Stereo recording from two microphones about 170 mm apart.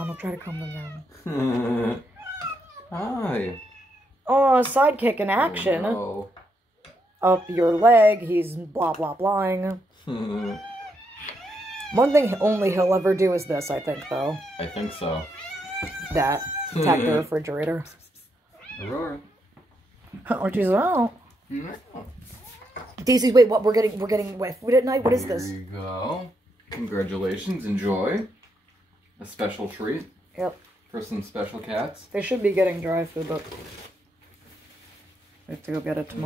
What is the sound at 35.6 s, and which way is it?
Speech, 15° right (ahead or behind).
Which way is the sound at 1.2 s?
15° left (ahead or behind).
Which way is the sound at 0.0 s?
10° right (ahead or behind).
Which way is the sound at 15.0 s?
35° left (ahead or behind).